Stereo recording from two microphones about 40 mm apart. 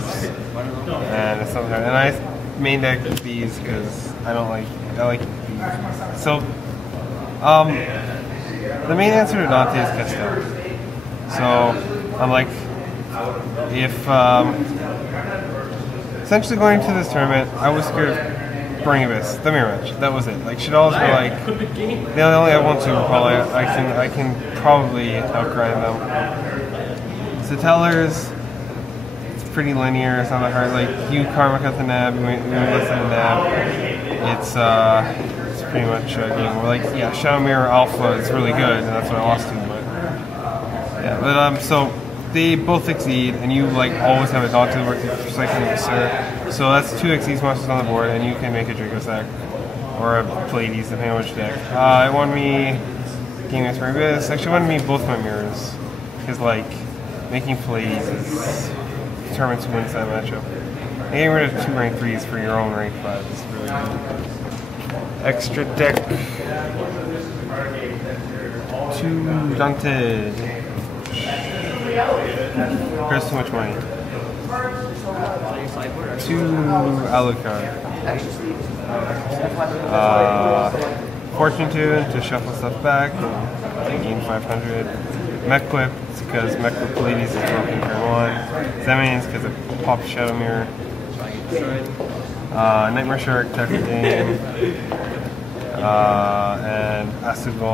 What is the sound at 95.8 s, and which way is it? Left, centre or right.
Speech, centre.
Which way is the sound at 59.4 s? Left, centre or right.
Centre.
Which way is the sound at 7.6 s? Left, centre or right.
Right.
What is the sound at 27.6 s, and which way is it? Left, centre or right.
Speech, centre.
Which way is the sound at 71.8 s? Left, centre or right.
Centre.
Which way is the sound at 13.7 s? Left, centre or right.
Centre.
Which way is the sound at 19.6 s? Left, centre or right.
Centre.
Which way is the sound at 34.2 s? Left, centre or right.
Centre.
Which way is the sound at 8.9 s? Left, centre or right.
Centre.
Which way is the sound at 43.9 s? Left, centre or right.
Centre.